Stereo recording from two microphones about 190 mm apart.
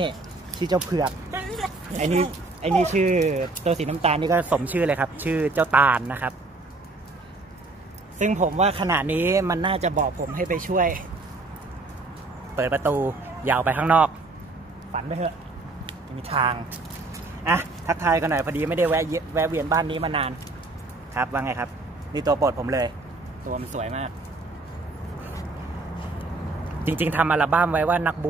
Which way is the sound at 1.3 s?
15° right (ahead or behind).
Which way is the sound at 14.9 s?
40° right (ahead or behind).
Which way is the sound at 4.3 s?
10° right (ahead or behind).